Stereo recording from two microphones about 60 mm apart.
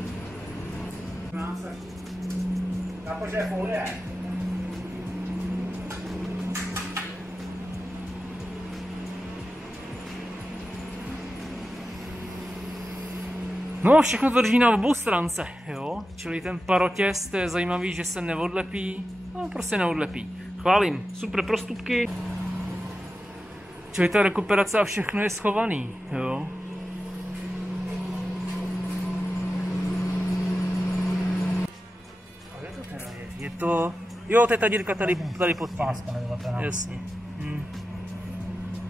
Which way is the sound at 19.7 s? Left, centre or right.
Centre.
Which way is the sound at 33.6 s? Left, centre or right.
Right.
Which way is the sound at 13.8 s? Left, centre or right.
Centre.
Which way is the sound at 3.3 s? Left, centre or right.
Right.